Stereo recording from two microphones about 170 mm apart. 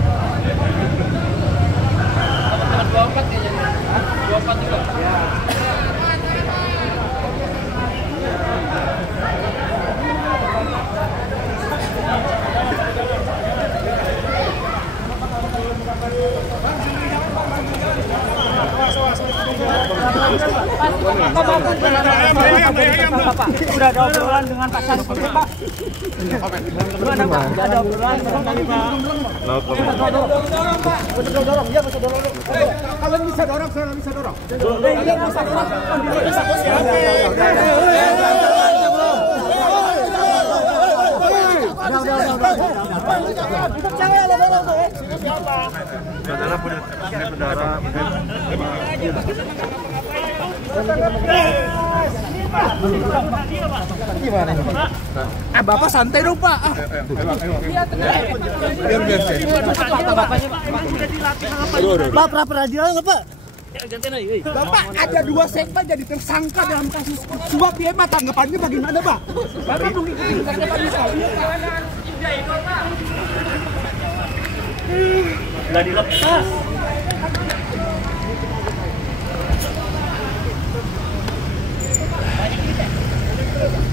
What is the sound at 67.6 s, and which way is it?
Speech, 40° left (ahead or behind).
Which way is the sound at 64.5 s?
60° left (ahead or behind).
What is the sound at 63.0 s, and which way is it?
Speech, 40° right (ahead or behind).